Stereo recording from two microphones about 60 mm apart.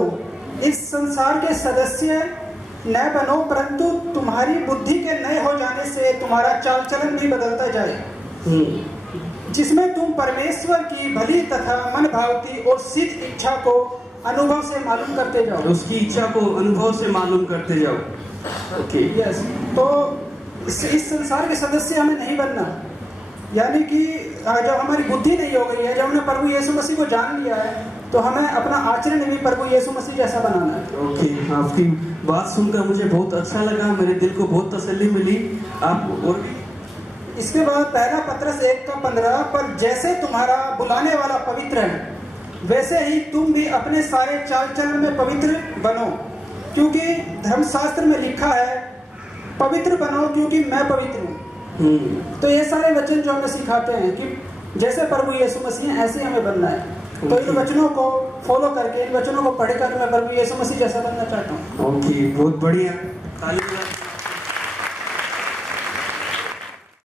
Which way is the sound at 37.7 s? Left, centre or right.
Left.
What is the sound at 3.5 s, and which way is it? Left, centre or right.
Speech, left.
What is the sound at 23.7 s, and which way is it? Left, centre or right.
A woman's voice, left.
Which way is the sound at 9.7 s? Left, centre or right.
Left.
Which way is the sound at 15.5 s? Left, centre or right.
Left.